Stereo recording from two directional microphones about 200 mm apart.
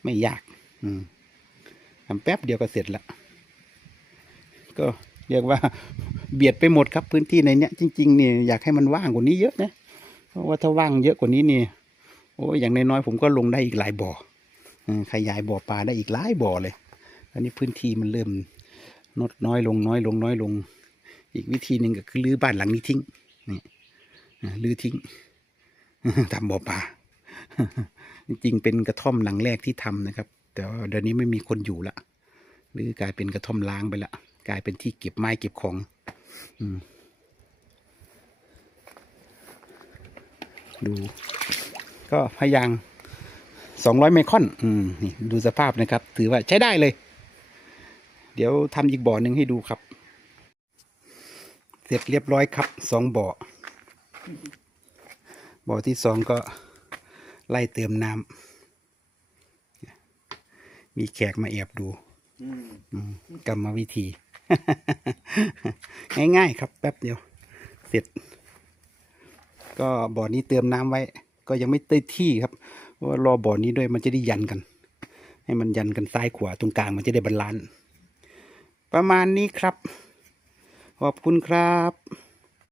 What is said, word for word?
ไม่ยากทำแป๊บเดียวก็เสร็จละก็เรียกว่าเบียดไปหมดครับพื้นที่ในเนี้ยจริงๆนี่อยากให้มันว่างกว่านี้เยอะนะเพราะว่าถ้าว่างเยอะกว่านี้นี่โอ้อย่างน้อยๆผมก็ลงได้อีกหลายบ่อขยายบ่อปลาได้อีกหลายบ่อเลยอันนี้พื้นที่มันเริ่มลดน้อยลงน้อยลงน้อยลงอีกวิธีหนึ่งก็คือรื้อบ้านหลังนี้ทิ้งนี่รื้อทิ้งทำบ่อปลาจริงๆเป็นกระท่อมหลังแรกที่ทำนะครับแต่ว่าเดี๋ยวนี้ไม่มีคนอยู่ละหรือกลายเป็นกระท่อมล้างไปละกลายเป็นที่เก็บไม้เก็บของอืมดูก็พยางสองร้อยไมครอนอืมนี่ดูสภาพนะครับถือว่าใช้ได้เลยเดี๋ยวทำอีกบ่อหนึ่งให้ดูครับเสร็จเรียบร้อยครับสองบ่อบ่อที่สองก็ไล่เติมน้ำมีแขกมาแอบดูกรรมวิธี ง่ายๆครับแป๊บเดียวเสร็จก็บ่อนี้เติมน้ำไว้ก็ยังไม่เต็มที่ครับเพราะว่ารอบ่อนี้ด้วยมันจะได้ยันกันให้มันยันกันซ้ายขวาตรงกลางมันจะได้บาลานซ์ประมาณนี้ครับขอบคุณครับ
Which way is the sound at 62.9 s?
5° left (ahead or behind).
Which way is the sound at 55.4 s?
Centre (ahead or behind).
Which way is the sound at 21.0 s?
Centre (ahead or behind).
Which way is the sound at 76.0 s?
5° right (ahead or behind).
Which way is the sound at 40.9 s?
25° left (ahead or behind).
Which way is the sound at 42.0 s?
10° left (ahead or behind).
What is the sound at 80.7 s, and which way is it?
Speech, centre (ahead or behind).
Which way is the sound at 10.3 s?
15° right (ahead or behind).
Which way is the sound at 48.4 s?
Centre (ahead or behind).